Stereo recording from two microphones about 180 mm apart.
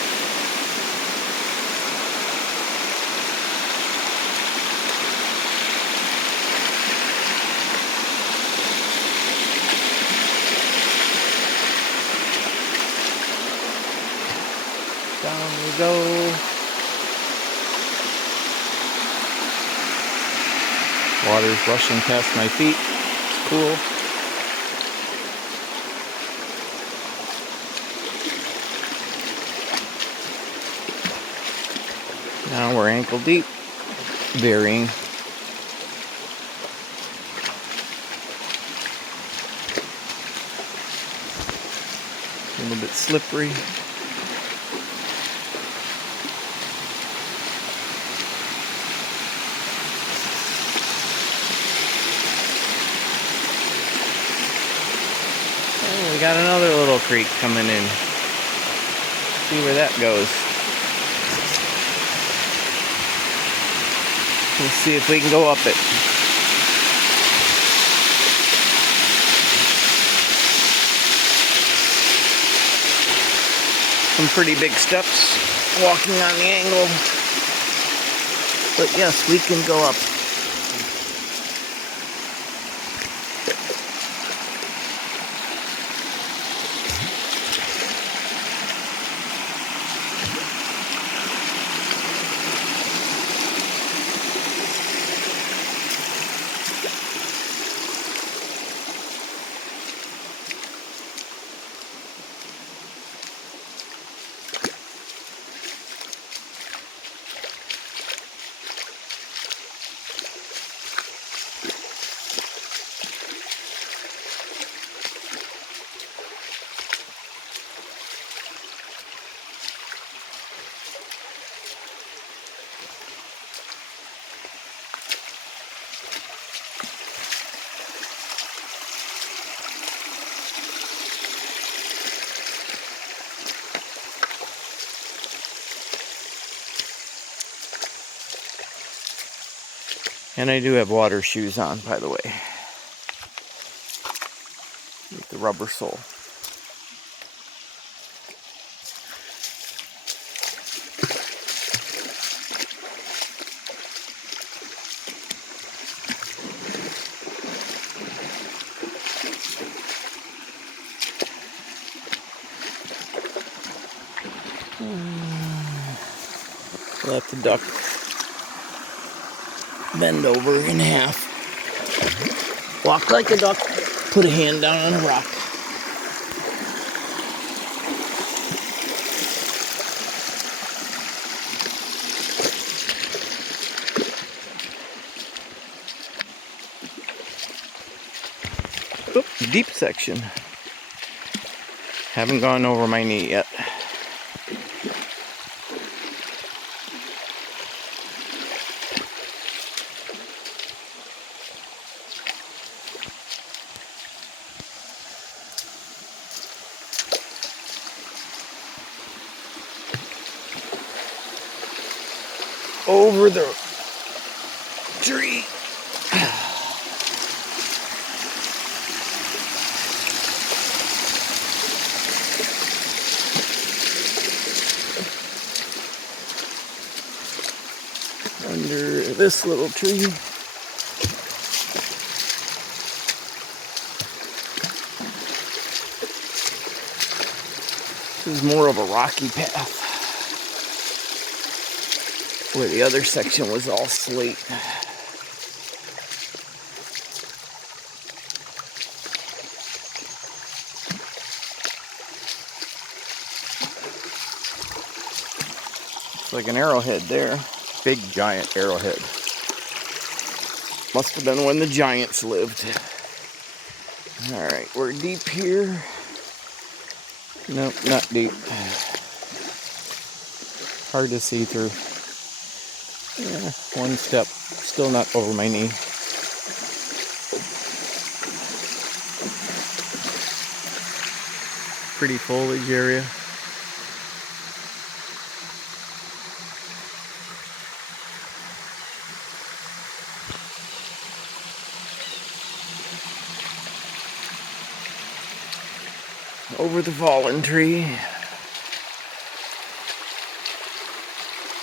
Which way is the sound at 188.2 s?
55° left (ahead or behind).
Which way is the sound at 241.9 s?
55° left (ahead or behind).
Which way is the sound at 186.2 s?
55° left (ahead or behind).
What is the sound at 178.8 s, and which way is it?
Stream, 50° left (ahead or behind).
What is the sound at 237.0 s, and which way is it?
Boat, 65° left (ahead or behind).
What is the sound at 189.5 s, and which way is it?
Speech, 5° right (ahead or behind).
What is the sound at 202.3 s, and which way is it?
Boat, 55° left (ahead or behind).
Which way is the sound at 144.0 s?
15° left (ahead or behind).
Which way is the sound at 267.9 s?
45° left (ahead or behind).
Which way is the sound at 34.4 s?
20° right (ahead or behind).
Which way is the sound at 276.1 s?
65° left (ahead or behind).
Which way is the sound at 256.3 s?
20° right (ahead or behind).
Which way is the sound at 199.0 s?
50° left (ahead or behind).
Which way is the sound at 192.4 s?
5° right (ahead or behind).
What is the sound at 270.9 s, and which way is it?
Speech, 25° right (ahead or behind).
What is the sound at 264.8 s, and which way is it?
Speech, 5° left (ahead or behind).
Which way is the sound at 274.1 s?
25° right (ahead or behind).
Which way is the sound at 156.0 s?
55° left (ahead or behind).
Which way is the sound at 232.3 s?
60° left (ahead or behind).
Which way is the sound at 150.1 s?
65° left (ahead or behind).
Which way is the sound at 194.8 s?
50° left (ahead or behind).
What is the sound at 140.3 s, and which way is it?
Speech, 10° right (ahead or behind).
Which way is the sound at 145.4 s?
10° right (ahead or behind).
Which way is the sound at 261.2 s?
10° right (ahead or behind).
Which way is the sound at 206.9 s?
65° left (ahead or behind).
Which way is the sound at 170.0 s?
45° right (ahead or behind).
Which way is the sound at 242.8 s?
15° right (ahead or behind).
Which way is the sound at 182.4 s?
60° left (ahead or behind).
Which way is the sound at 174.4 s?
45° right (ahead or behind).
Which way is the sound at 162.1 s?
55° left (ahead or behind).